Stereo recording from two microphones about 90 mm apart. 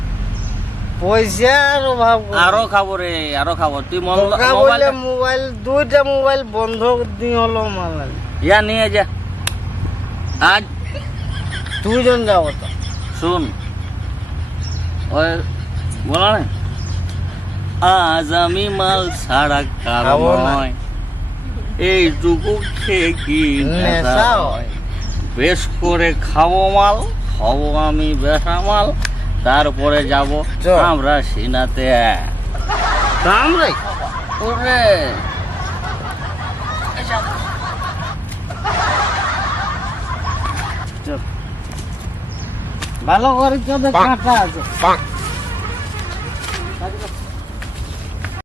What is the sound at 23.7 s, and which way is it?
Speech, 15° left (ahead or behind).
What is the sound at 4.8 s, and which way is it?
Speech, 15° left (ahead or behind).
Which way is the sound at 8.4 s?
5° right (ahead or behind).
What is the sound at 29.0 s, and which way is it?
Speech, 5° right (ahead or behind).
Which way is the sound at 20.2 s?
5° left (ahead or behind).